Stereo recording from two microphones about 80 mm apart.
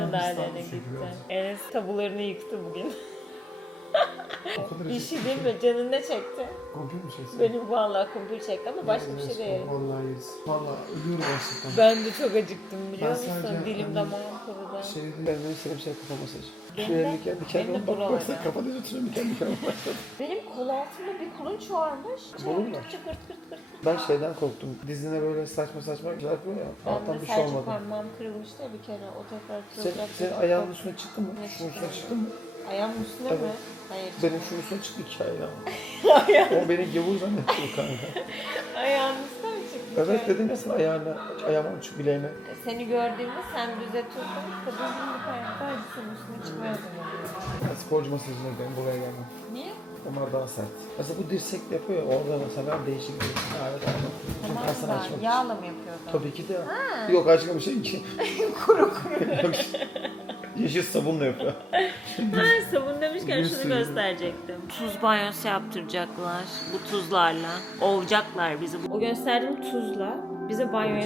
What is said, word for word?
Sandalyene gitti. Enes tabularını yıktı bugün. Bir şey değil mi? Canın ne çekti? Kumpir mi çekti? Benim vallahi kumpir çekti ama başka bir şey değil. Vallahi yeriz. Vallahi ölüyorum açlıktan. Ben de çok acıktım biliyor musun? Dilim damağım kurudu. Şeyde ben senin bir şey kafa masajı. Şu elini kendi kendine bak baksa kafada götürüyorum bir kendi kendime başladım. Benim kol altımda bir kulunç varmış. Olur mu? Kırt kırt kırt kırt. Ben şeyden korktum. Dizine böyle saçma saçma şey yapıyor ya. Ben alttan bir şey olmadı. Ben de parmağım kırılmıştı bir kere. O tekrar kırılacak. Sen, sen ayağının üstüne çıktın mı? Şunun üstüne çıktın mı? Ayağımın üstüne evet. mi? Hayır. Benim şunun üstüne çıktı iki ayağım. O beni gavur zannetti kanka. Ayağının üstüne mi çıktı? Evet dedim ya sen ayağına, ayağımın uçuk bileğine. Seni gördüğümde sen düze tutun. Kadın gibi kayaktaydı senin üstüne çıkmaya zaman. Sporcu masajına gidelim buraya gelmem. Niye? Onlar daha sert. Mesela bu dirsek yapıyor ya orada mesela değişik bir şey. Evet aynen. Tamam da yağla mı yapıyor da? Tabii ki de. Ha. Yok başka bir şey ki. Kuru kuru. Yeşil sabunla yapıyor. Ha, sabun demişken şunu gösterecektim. Tuz banyosu yaptıracaklar bu tuzlarla. Ovacaklar bizi. O gösterdiğim tuzla bize banyo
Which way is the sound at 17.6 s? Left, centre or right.
Centre.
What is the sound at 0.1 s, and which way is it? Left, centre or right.
Speech, centre.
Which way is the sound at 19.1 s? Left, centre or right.
Centre.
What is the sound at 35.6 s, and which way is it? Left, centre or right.
A woman's voice, centre.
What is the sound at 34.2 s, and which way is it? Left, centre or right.
Speech, centre.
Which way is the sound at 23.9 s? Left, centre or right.
Centre.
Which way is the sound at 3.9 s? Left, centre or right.
Centre.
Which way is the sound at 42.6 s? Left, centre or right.
Centre.